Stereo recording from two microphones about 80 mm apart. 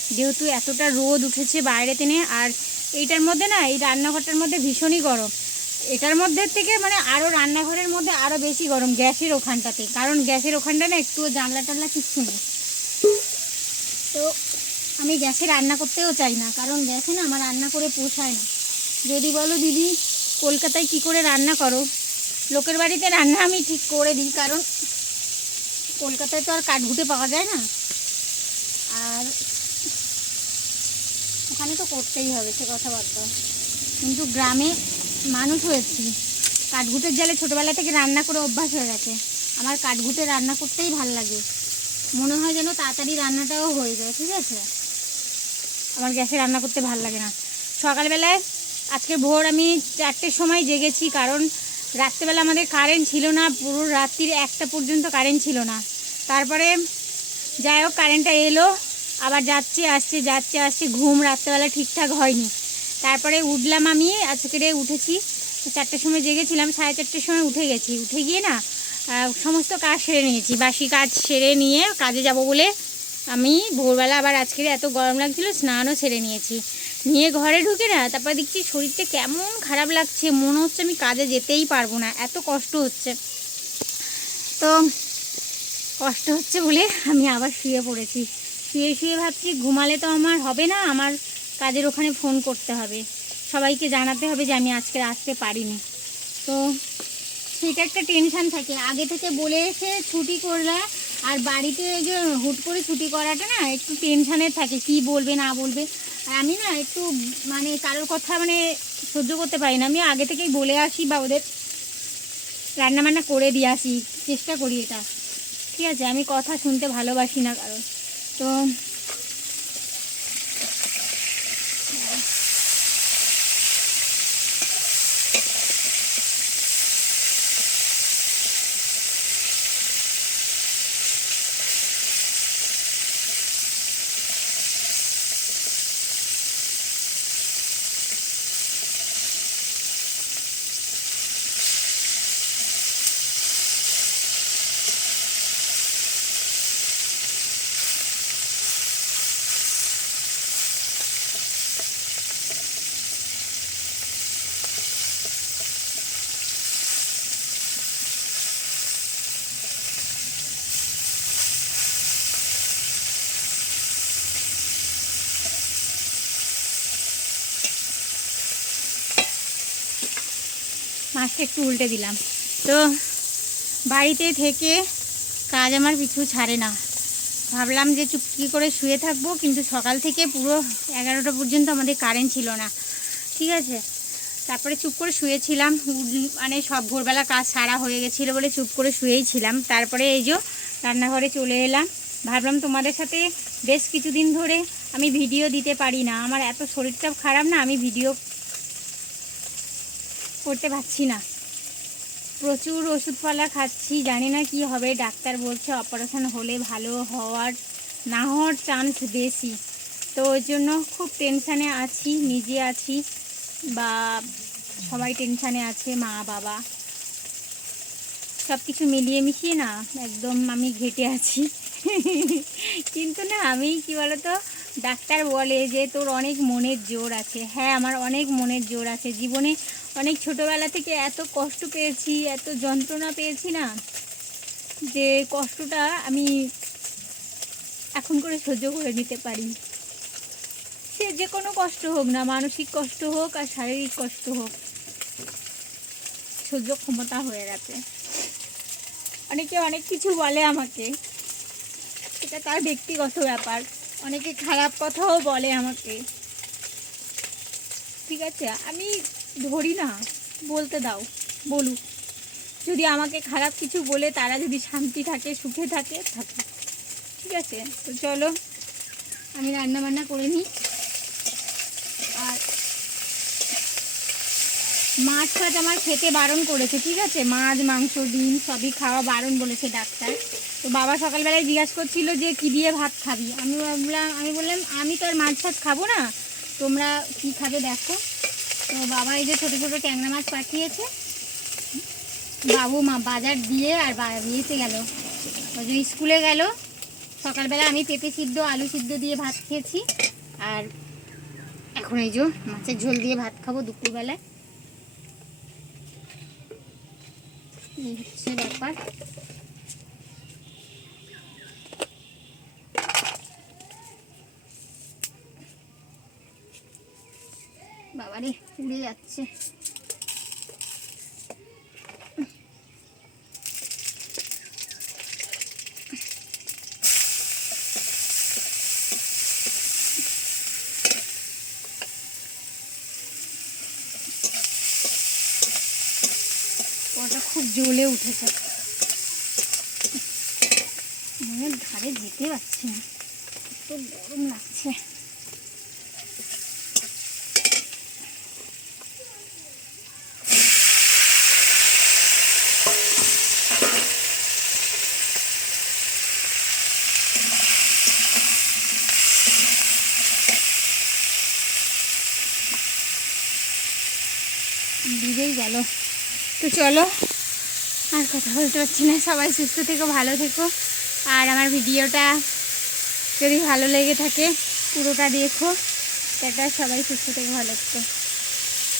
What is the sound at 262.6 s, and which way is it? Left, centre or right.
Speech, right.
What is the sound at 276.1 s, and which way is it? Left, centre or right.
Speech, right.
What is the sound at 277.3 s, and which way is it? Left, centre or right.
Speech, right.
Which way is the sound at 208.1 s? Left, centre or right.
Right.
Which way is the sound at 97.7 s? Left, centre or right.
Centre.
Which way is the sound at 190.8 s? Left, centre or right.
Right.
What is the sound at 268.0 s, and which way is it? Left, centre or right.
Speech, right.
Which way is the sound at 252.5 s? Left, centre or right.
Right.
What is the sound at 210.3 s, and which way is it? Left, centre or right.
Speech, right.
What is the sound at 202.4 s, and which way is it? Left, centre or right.
Speech, right.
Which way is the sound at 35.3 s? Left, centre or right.
Centre.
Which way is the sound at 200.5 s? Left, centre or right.
Right.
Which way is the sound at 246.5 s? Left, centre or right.
Right.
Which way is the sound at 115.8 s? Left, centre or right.
Right.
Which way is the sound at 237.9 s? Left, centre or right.
Right.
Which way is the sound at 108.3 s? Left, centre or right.
Centre.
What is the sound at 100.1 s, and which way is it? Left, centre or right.
Speech, centre.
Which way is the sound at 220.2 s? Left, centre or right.
Centre.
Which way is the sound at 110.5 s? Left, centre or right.
Centre.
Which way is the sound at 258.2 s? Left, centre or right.
Right.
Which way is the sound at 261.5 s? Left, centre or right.
Right.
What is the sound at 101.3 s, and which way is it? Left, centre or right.
Speech, centre.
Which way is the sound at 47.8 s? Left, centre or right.
Right.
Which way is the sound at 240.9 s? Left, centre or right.
Right.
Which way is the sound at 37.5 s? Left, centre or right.
Right.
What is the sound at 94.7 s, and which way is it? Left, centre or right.
Speech, centre.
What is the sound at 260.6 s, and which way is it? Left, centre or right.
Speech, right.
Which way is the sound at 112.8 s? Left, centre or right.
Right.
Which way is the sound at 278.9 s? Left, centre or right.
Centre.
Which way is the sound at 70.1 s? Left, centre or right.
Centre.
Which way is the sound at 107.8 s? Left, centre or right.
Centre.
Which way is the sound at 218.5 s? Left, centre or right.
Right.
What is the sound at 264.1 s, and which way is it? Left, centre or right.
Speech, right.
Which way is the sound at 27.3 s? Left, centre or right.
Centre.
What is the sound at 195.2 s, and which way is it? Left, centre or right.
Speech, right.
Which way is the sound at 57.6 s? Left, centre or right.
Right.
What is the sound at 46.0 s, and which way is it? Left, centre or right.
Speech, right.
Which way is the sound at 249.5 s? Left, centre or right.
Right.